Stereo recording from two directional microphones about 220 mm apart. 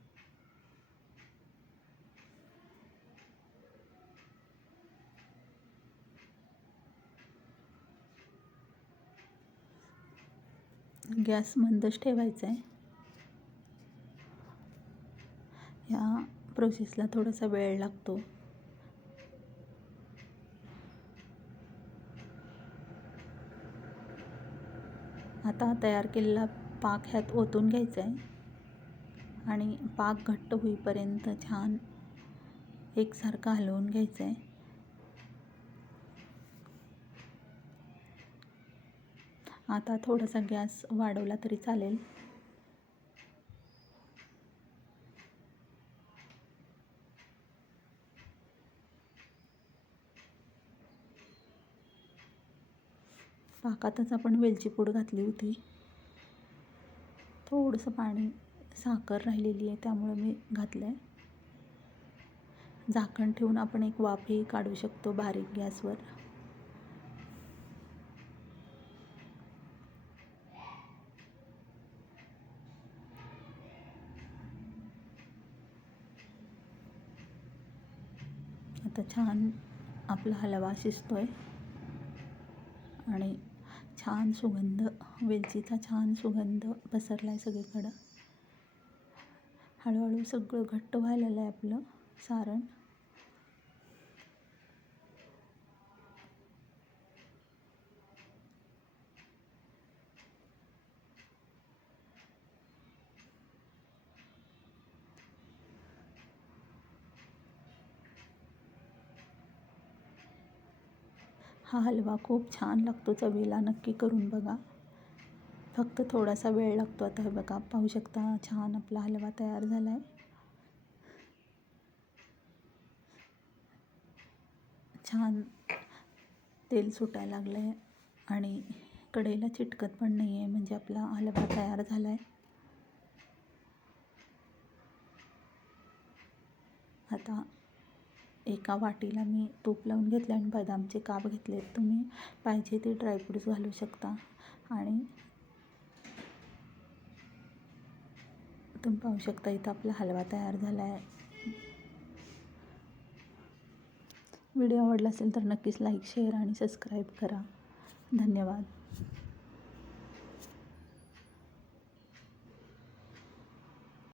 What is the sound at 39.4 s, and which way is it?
A woman's voice, 5° left (ahead or behind).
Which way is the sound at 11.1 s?
5° left (ahead or behind).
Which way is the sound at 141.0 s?
5° left (ahead or behind).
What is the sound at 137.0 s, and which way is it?
Speech, 5° left (ahead or behind).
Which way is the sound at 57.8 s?
Centre (ahead or behind).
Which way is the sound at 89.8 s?
5° left (ahead or behind).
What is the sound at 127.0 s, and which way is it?
A woman's voice, 5° left (ahead or behind).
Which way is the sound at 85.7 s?
5° left (ahead or behind).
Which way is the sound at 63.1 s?
5° left (ahead or behind).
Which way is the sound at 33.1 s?
5° left (ahead or behind).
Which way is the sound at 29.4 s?
5° left (ahead or behind).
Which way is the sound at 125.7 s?
40° left (ahead or behind).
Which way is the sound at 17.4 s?
5° left (ahead or behind).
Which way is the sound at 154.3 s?
10° left (ahead or behind).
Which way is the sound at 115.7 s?
10° left (ahead or behind).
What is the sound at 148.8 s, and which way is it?
A woman's voice, 5° left (ahead or behind).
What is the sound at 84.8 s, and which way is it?
Whispering, 5° left (ahead or behind).